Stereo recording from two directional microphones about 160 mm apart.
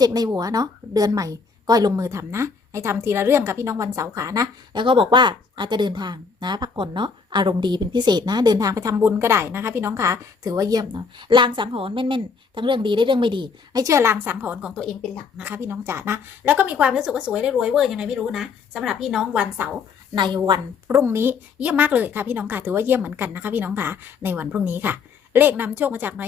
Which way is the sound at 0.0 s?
25° right (ahead or behind).